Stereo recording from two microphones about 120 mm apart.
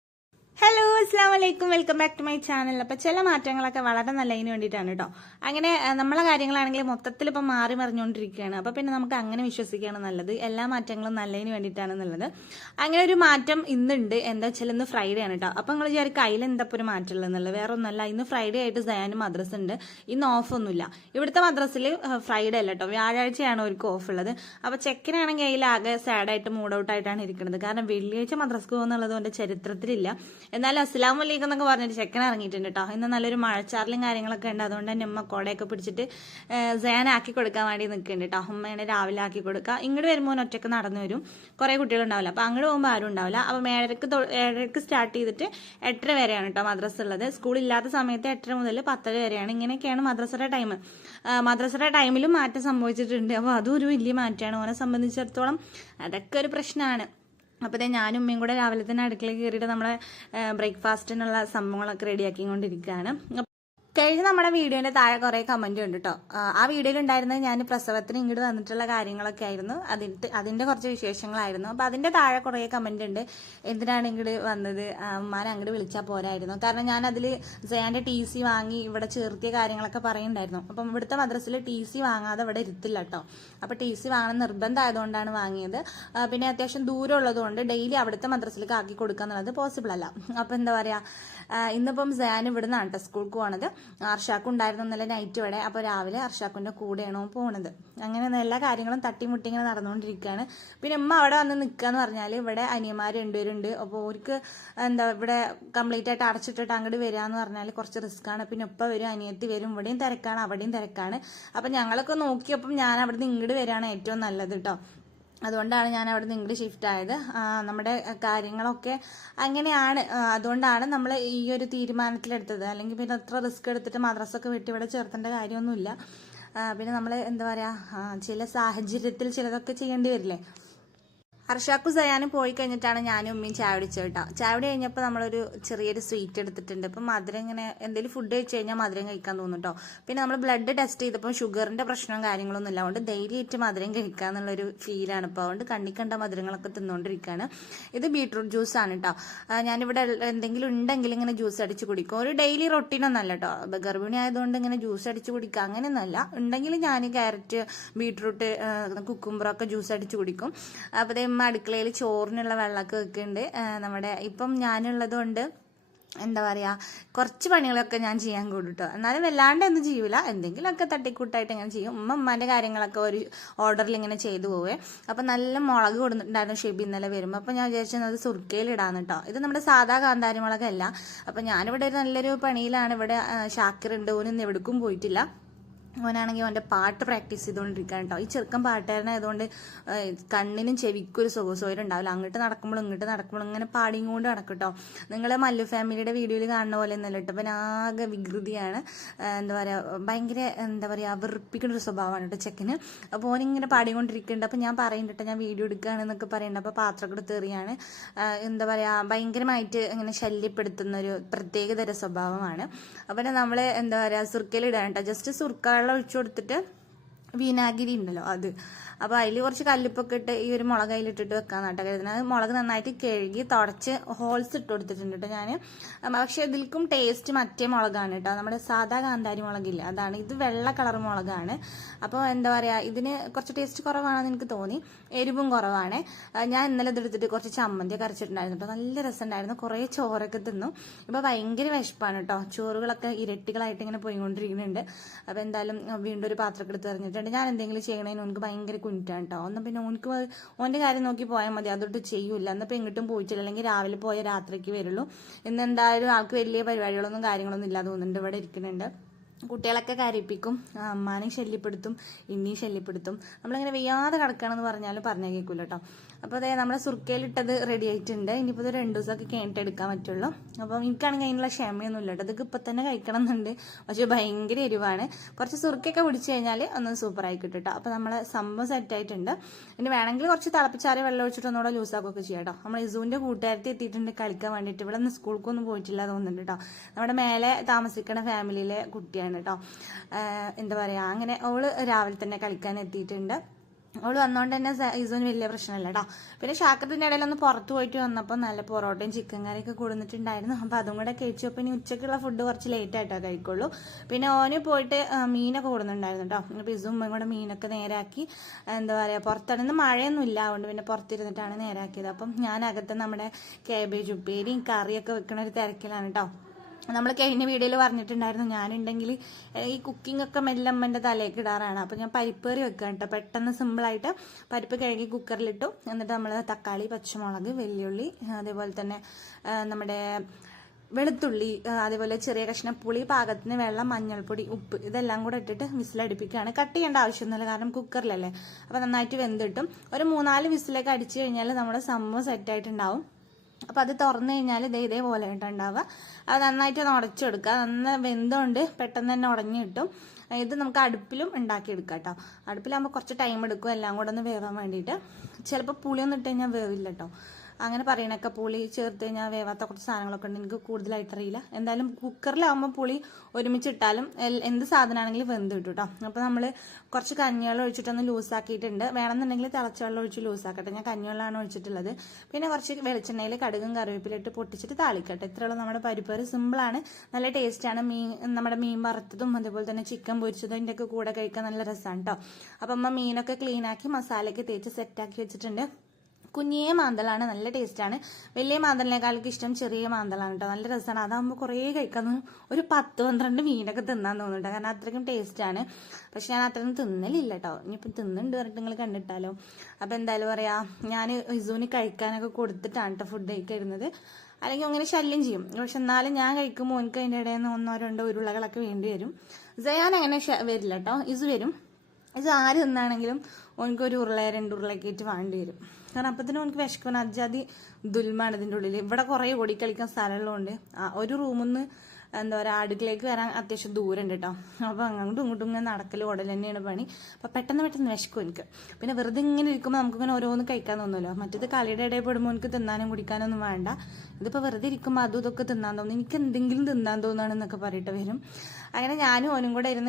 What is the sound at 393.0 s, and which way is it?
A woman's voice, 45° left (ahead or behind).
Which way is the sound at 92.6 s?
25° left (ahead or behind).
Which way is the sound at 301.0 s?
30° left (ahead or behind).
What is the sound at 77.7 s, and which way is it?
A woman's voice, 35° left (ahead or behind).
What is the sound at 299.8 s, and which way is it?
A woman's voice, 25° left (ahead or behind).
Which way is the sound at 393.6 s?
25° left (ahead or behind).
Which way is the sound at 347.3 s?
35° left (ahead or behind).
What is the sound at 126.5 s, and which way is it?
A woman's voice, 25° left (ahead or behind).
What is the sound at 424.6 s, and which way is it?
A woman's voice, 30° left (ahead or behind).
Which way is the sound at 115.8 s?
30° left (ahead or behind).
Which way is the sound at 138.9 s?
25° left (ahead or behind).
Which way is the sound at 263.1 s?
20° left (ahead or behind).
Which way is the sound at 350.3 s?
25° left (ahead or behind).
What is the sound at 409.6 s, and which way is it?
A woman's voice, 30° left (ahead or behind).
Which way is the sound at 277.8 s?
30° left (ahead or behind).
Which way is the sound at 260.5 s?
25° left (ahead or behind).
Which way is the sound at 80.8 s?
25° left (ahead or behind).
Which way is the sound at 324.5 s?
30° left (ahead or behind).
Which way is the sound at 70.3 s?
35° left (ahead or behind).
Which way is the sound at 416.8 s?
25° left (ahead or behind).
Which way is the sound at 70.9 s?
20° left (ahead or behind).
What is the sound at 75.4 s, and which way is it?
A woman's voice, 35° left (ahead or behind).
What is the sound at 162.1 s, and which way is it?
A woman's voice, 25° left (ahead or behind).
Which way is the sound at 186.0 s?
30° left (ahead or behind).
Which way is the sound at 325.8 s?
25° left (ahead or behind).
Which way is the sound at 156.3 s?
25° left (ahead or behind).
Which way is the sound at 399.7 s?
25° left (ahead or behind).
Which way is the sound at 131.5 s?
30° left (ahead or behind).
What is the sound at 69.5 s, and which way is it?
A woman's voice, 20° left (ahead or behind).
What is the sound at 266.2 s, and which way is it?
A woman's voice, 20° left (ahead or behind).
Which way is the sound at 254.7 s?
40° left (ahead or behind).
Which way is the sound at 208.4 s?
30° left (ahead or behind).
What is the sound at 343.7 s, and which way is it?
A woman's voice, 25° left (ahead or behind).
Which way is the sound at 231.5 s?
30° left (ahead or behind).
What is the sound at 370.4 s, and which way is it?
A woman's voice, 35° left (ahead or behind).